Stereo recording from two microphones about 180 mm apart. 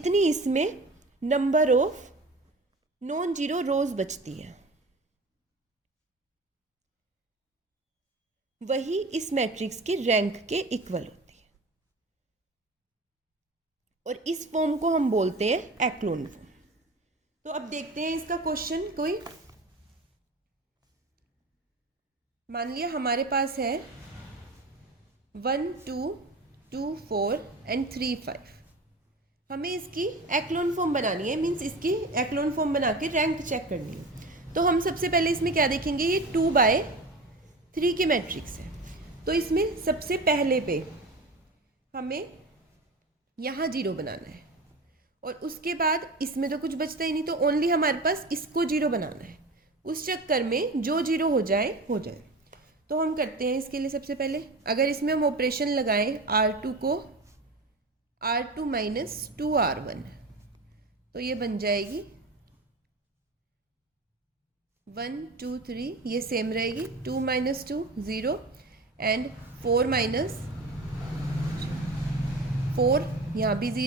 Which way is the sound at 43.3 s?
55° right (ahead or behind).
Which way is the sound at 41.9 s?
55° right (ahead or behind).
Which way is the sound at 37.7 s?
50° right (ahead or behind).